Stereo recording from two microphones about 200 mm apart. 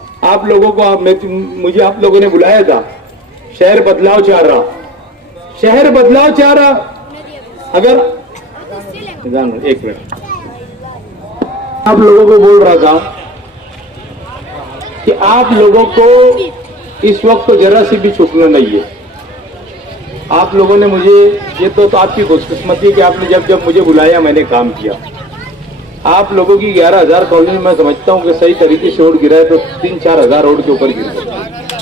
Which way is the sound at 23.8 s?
35° right (ahead or behind).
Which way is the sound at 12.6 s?
35° right (ahead or behind).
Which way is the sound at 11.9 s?
15° right (ahead or behind).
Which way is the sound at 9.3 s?
40° right (ahead or behind).